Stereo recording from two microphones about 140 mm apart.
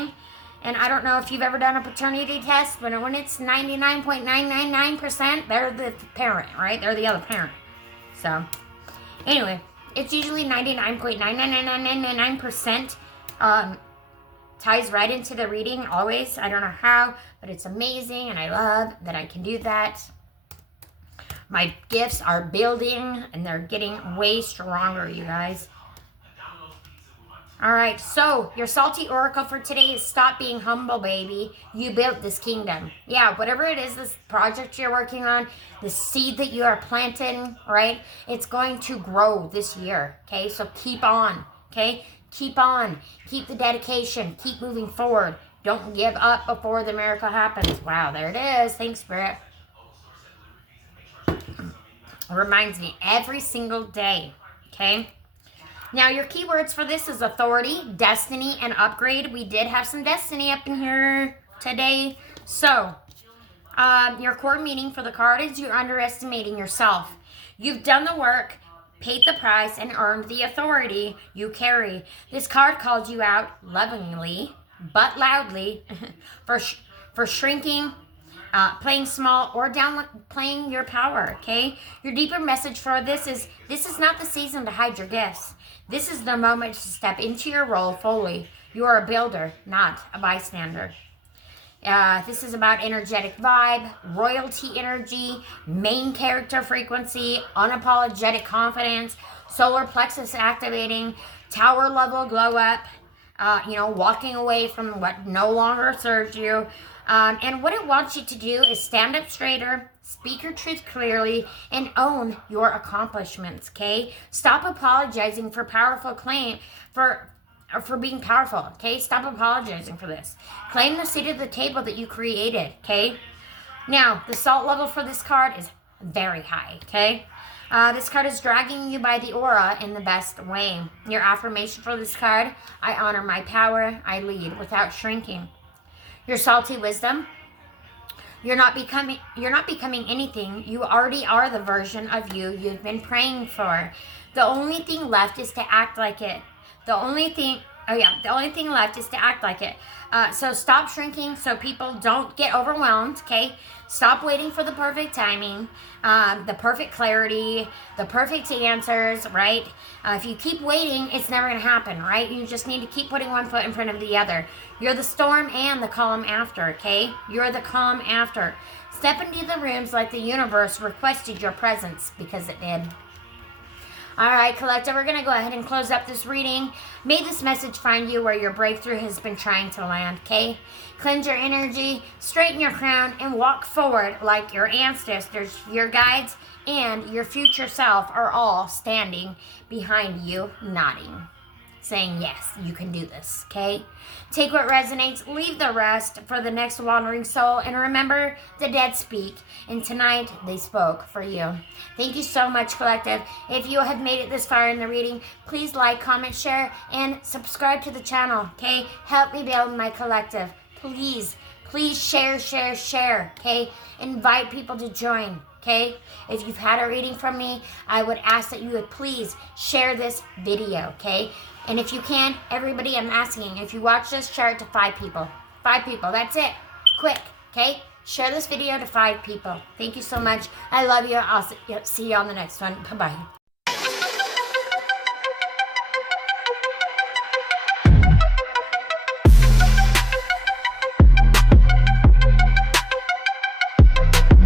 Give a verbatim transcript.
And I don't know if you've ever done a paternity test, but when it's ninety-nine point nine nine nine percent, they're the parent, right? They're the other parent. So, anyway, it's usually ninety-nine point nine nine nine nine nine nine percent um, ties right into the reading, always. I don't know how, but it's amazing, and I love that I can do that. My gifts are building, and they're getting way stronger, you guys. All right, so your salty oracle for today is stop being humble, baby. You built this kingdom. Yeah, whatever it is, this project you're working on, the seed that you are planting, right? It's going to grow this year, okay? So keep on, okay? Keep on. Keep the dedication. Keep moving forward. Don't give up before the miracle happens. Wow, there it is. Thanks, Spirit. Reminds me every single day, okay? Now, your keywords for this is authority, destiny, and upgrade. We did have some destiny up in here today. So, um, your core meaning for the card is you're underestimating yourself. You've done the work, paid the price, and earned the authority you carry. This card called you out lovingly, but loudly, for sh for shrinking, Uh, playing small, or downplaying your power, okay? Your deeper message for this is, this is not the season to hide your gifts. This is the moment to step into your role fully. You are a builder, not a bystander. Uh, this is about energetic vibe, royalty energy, main character frequency, unapologetic confidence, solar plexus activating, tower level glow up, uh, you know, walking away from what no longer serves you. Um, and what it wants you to do is stand up straighter, speak your truth clearly, and own your accomplishments, okay? Stop apologizing for powerful claim, for, for being powerful, okay? Stop apologizing for this. Claim the seat at the table that you created, okay? Now, the salt level for this card is very high, okay? Uh, this card is dragging you by the aura in the best way. Your affirmation for this card, I honor my power, I lead without shrinking. Your salty wisdom, you're not becoming you're not becoming anything. You already are the version of you you've been praying for. The only thing left is to act like it. The only thing oh yeah, the only thing left is to act like it. Uh, so stop shrinking so people don't get overwhelmed, okay? Stop waiting for the perfect timing, um, the perfect clarity, the perfect answers, right? Uh, if you keep waiting, it's never going to happen, right? You just need to keep putting one foot in front of the other. You're the storm and the calm after, okay? You're the calm after. Step into the rooms like the universe requested your presence, because it did. All right, collective, we're going to go ahead and close up this reading. May this message find you where your breakthrough has been trying to land, okay? Cleanse your energy, straighten your crown, and walk forward like your ancestors, your guides, and your future self are all standing behind you, nodding, saying, yes, you can do this, okay? Take what resonates, leave the rest for the next wandering soul, and remember, the dead speak, and tonight they spoke for you. Thank you so much, collective. If you have made it this far in the reading, please like, comment, share, and subscribe to the channel, okay? Help me build my collective. Please, please share, share, share, okay? Invite people to join, okay? If you've had a reading from me, I would ask that you would please share this video, okay? And if you can, everybody, I'm asking, if you watch this, share it to five people. Five people, that's it. Quick, okay? Share this video to five people. Thank you so much. I love you. I'll see you on the next one. Bye-bye.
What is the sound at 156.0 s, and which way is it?
A woman's voice, 20° left (ahead or behind).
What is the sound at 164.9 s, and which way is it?
A woman's voice, 20° left (ahead or behind).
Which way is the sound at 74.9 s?
20° left (ahead or behind).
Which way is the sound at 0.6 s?
20° left (ahead or behind).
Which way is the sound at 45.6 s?
20° left (ahead or behind).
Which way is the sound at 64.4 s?
15° left (ahead or behind).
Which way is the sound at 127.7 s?
20° left (ahead or behind).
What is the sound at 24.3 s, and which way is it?
A woman's voice, 15° left (ahead or behind).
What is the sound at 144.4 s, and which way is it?
A woman's voice, 20° left (ahead or behind).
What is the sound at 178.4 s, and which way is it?
A woman's voice, 15° left (ahead or behind).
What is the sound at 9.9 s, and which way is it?
A woman's voice, 20° left (ahead or behind).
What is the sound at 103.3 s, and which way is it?
A woman's voice, 20° left (ahead or behind).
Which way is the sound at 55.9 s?
20° left (ahead or behind).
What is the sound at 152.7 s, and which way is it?
A woman's voice, 15° left (ahead or behind).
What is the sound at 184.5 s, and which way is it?
A woman's voice, 15° left (ahead or behind).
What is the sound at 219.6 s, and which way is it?
A woman's voice, 20° left (ahead or behind).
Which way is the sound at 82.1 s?
20° left (ahead or behind).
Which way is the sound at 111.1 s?
20° left (ahead or behind).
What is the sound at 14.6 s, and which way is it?
A woman's voice, 20° left (ahead or behind).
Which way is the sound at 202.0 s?
20° left (ahead or behind).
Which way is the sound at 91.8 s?
20° left (ahead or behind).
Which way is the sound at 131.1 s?
20° left (ahead or behind).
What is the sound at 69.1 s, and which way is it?
A woman's voice, 20° left (ahead or behind).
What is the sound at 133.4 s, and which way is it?
A woman's voice, 15° left (ahead or behind).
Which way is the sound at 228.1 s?
20° left (ahead or behind).